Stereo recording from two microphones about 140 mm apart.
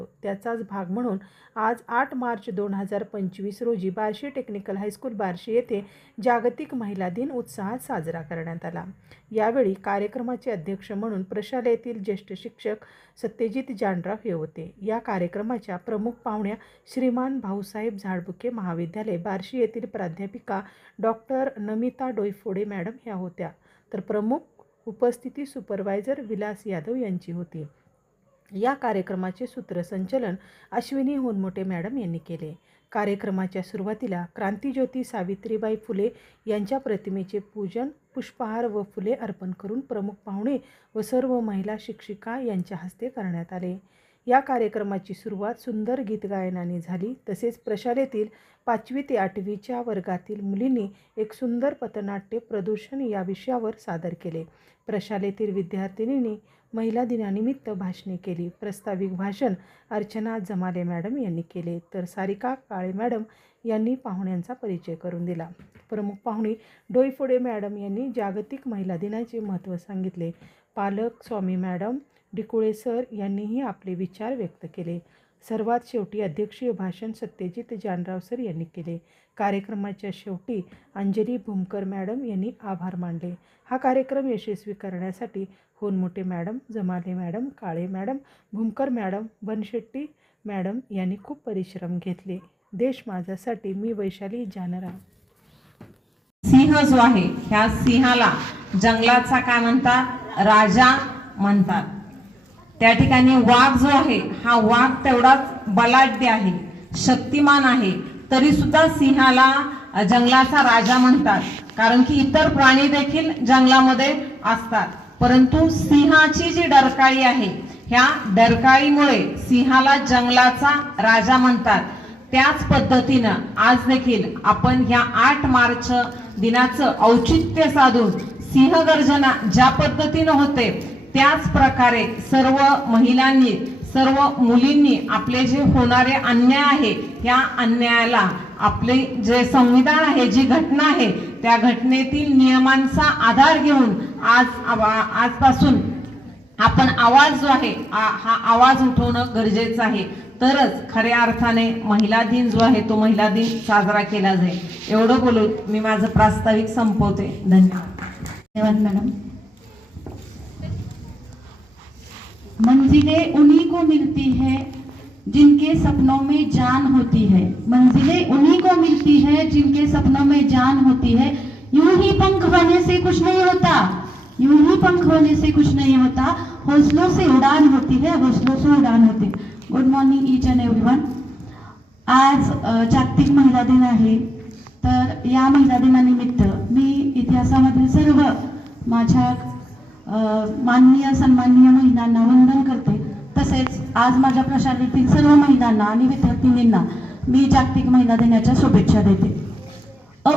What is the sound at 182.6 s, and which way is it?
A man's voice, 5° right (ahead or behind).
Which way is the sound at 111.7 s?
10° right (ahead or behind).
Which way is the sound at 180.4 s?
Centre (ahead or behind).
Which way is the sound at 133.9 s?
5° right (ahead or behind).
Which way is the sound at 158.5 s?
5° right (ahead or behind).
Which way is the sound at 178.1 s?
5° right (ahead or behind).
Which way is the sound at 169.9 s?
15° right (ahead or behind).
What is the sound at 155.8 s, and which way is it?
A woman's voice, 10° right (ahead or behind).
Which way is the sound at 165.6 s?
15° right (ahead or behind).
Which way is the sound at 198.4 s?
10° left (ahead or behind).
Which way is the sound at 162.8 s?
10° right (ahead or behind).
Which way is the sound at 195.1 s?
10° right (ahead or behind).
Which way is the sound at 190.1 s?
5° right (ahead or behind).